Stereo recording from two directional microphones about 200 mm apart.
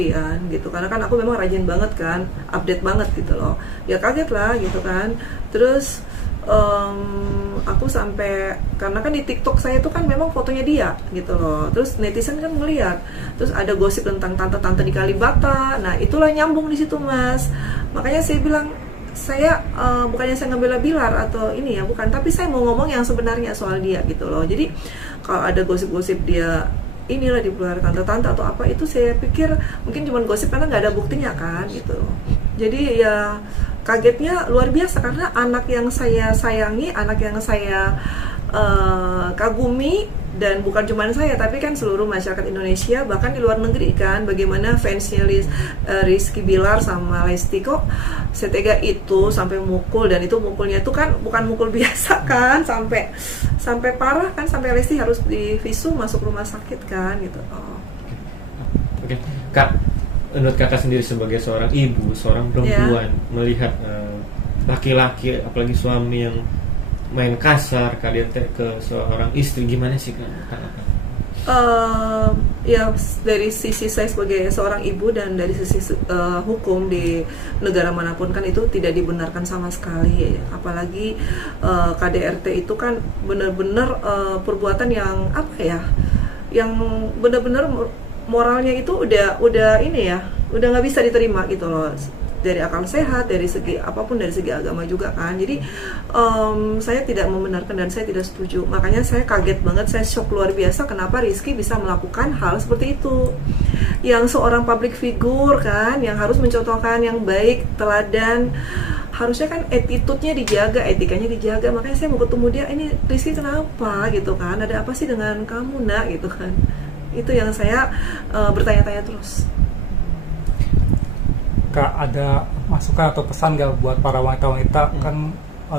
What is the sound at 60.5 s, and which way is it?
Speech, 45° left (ahead or behind).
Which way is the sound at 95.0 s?
Centre (ahead or behind).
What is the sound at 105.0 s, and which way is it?
Speech, centre (ahead or behind).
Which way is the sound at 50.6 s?
Centre (ahead or behind).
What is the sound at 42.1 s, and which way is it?
Speech, centre (ahead or behind).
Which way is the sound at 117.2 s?
Centre (ahead or behind).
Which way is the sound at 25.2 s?
Centre (ahead or behind).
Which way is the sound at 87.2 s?
Centre (ahead or behind).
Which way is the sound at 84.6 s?
Centre (ahead or behind).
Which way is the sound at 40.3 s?
Centre (ahead or behind).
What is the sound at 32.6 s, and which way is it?
A woman's voice, centre (ahead or behind).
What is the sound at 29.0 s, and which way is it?
Speech, 5° right (ahead or behind).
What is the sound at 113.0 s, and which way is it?
Speech, centre (ahead or behind).